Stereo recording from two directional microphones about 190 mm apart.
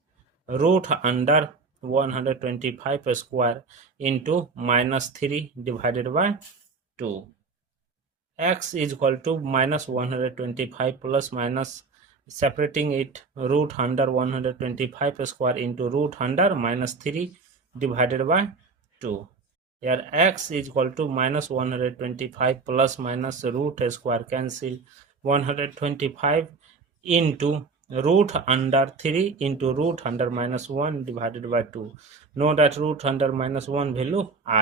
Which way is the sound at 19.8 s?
40° right (ahead or behind).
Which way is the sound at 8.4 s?
40° right (ahead or behind).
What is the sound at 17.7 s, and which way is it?
Speech, 40° right (ahead or behind).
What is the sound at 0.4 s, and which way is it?
Speech, 40° right (ahead or behind).